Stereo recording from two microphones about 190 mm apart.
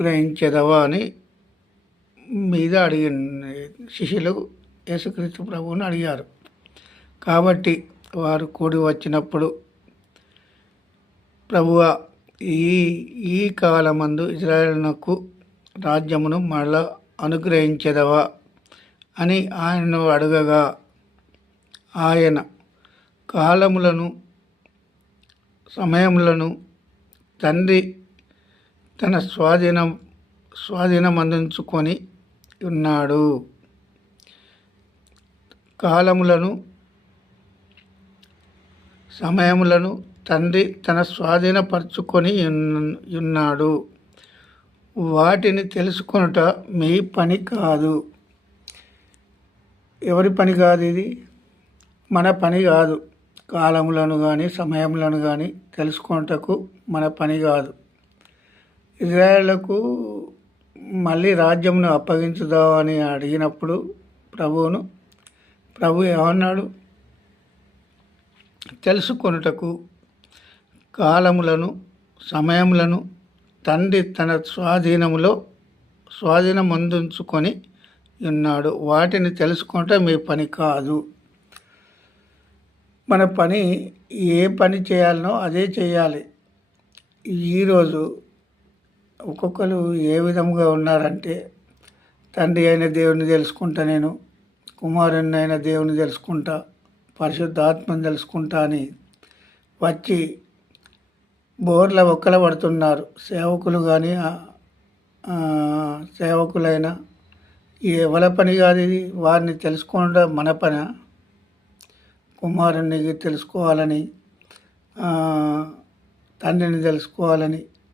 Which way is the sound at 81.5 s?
15° right (ahead or behind).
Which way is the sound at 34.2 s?
5° right (ahead or behind).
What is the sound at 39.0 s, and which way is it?
Speech, centre (ahead or behind).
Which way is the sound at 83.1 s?
10° right (ahead or behind).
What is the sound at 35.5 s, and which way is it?
Speech, centre (ahead or behind).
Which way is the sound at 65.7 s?
10° right (ahead or behind).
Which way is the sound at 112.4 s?
15° right (ahead or behind).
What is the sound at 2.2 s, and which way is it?
Speech, centre (ahead or behind).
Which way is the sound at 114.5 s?
15° right (ahead or behind).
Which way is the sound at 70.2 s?
Centre (ahead or behind).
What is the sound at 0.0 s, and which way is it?
Speech, 10° right (ahead or behind).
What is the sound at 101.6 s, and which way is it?
A man's voice, 15° right (ahead or behind).